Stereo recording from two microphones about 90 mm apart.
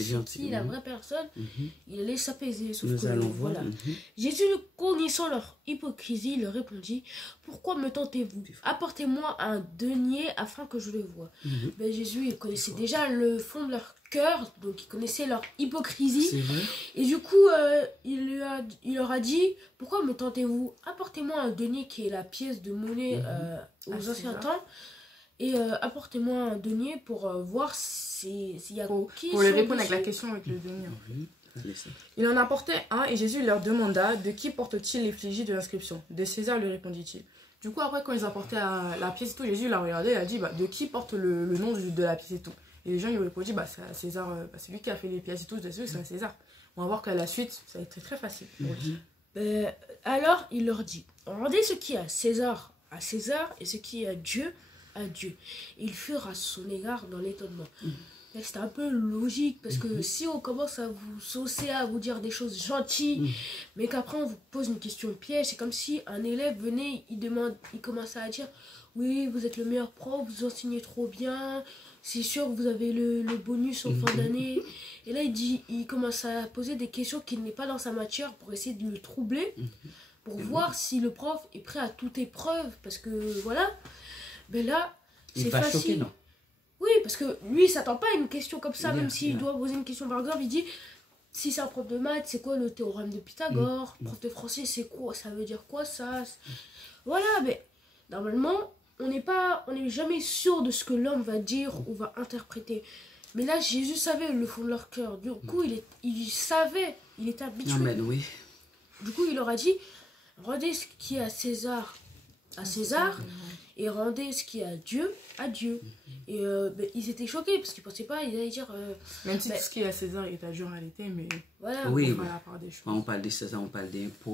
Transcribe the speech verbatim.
gentil, la vraie personne, mm-hmm. il allait s'apaiser. Sauf Nous que allons voilà. voir. Mm-hmm. Jésus, connaissant leur hypocrisie, leur répondit, pourquoi me tentez-vous? Apportez-moi un denier afin que je le voie. Mm-hmm. Ben, Jésus, il connaissait déjà le fond de leur cœur, donc il connaissait leur hypocrisie. Et du coup, euh, il, lui a, il leur a dit, pourquoi me tentez-vous? Apportez-moi un denier qui est la pièce de monnaie mm-hmm. euh, aux ah, anciens temps. Et euh, apportez-moi un denier pour euh, voir s'il si y a... Pour, pour les répondre avec la question avec le denier. Mm-hmm. Il en apportait un et Jésus leur demanda, de qui porte-t-il l'effigie de l'inscription? De César, lui répondit-il. Du coup, après, quand ils apportaient à la pièce et tout, Jésus l'a regardé et a dit, bah, de qui porte le, le nom de la pièce et tout? Et les gens lui ont répondu, bah, c'est à César, bah, c'est lui qui a fait les pièces et tout, c'est sûr que c'est à César. On va voir qu'à la suite, ça va être très très facile. Mm-hmm. euh, alors, il leur dit, rendez ce qui est à César à César et ce qui est à Dieu à Dieu. Ils furent à son égard dans l'étonnement. Mm-hmm. C'était un peu logique parce que mm-hmm. si on commence à vous saucer, à vous dire des choses gentilles, mm-hmm. mais qu'après on vous pose une question piège, c'est comme si un élève venait, il demande, il commençait à dire, oui, vous êtes le meilleur prof, vous enseignez trop bien, c'est sûr que vous avez le, le bonus en mm-hmm. fin d'année. Et là, il dit, il commence à poser des questions qui n'est pas dans sa matière pour essayer de le troubler, mm-hmm. pour mm-hmm. voir si le prof est prêt à toute épreuve, parce que voilà. Ben là, c'est facile. Choqué, non? Oui, parce que lui, il s'attend pas à une question comme ça, bien, même s'il doit poser une question par exemple, il dit, si c'est un prof de maths, c'est quoi le théorème de Pythagore? Mmh. Prof de français, c'est quoi? Ça veut dire quoi ça? Voilà, mais normalement, on n'est pas, on n'est jamais sûr de ce que l'homme va dire ou va interpréter. Mais là, Jésus savait le fond de leur cœur. Du coup, il, est, il savait, il était habitué. Amen, oui. Du coup, il leur a dit, rendez ce qui est à César à César et rendez ce qui est à Dieu à Dieu. Et euh, ben, ils étaient choqués parce qu'ils ne pensaient pas, ils allaient dire euh, même si ben, tout ce qui est à César est à Dieu en réalité, mais voilà, oui, on, oui. Parle des choses. On parle de César, on parle des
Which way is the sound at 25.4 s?
Centre (ahead or behind).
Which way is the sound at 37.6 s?
40° right (ahead or behind).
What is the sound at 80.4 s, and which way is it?
Speech, centre (ahead or behind).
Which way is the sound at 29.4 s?
35° right (ahead or behind).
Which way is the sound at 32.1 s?
40° right (ahead or behind).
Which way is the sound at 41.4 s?
40° right (ahead or behind).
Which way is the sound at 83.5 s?
Centre (ahead or behind).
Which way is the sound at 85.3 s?
Centre (ahead or behind).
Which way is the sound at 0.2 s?
Centre (ahead or behind).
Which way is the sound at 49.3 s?
Centre (ahead or behind).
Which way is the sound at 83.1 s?
5° right (ahead or behind).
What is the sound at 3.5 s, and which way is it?
Speech, centre (ahead or behind).